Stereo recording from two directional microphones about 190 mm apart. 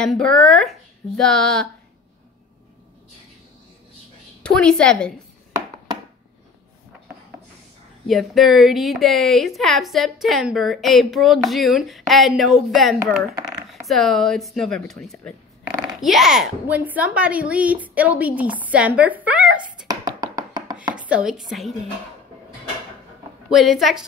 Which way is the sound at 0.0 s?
5° left (ahead or behind).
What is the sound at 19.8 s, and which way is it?
Chopping, 20° right (ahead or behind).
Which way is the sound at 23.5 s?
Centre (ahead or behind).